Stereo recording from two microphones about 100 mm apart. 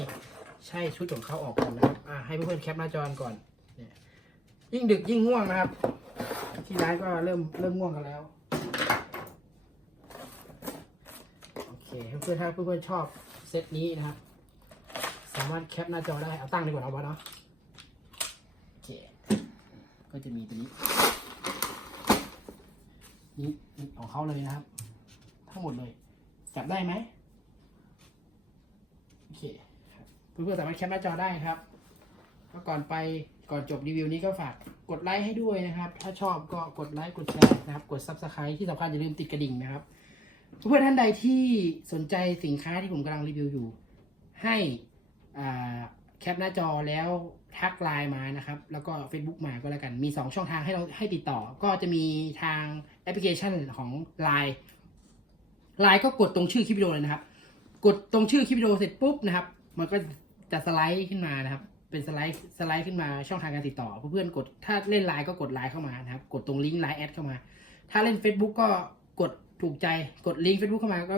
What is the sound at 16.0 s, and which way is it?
Speech, 30° left (ahead or behind).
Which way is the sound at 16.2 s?
40° left (ahead or behind).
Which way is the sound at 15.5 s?
45° left (ahead or behind).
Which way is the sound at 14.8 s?
20° left (ahead or behind).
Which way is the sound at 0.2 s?
Centre (ahead or behind).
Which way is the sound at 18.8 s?
40° left (ahead or behind).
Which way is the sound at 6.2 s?
15° left (ahead or behind).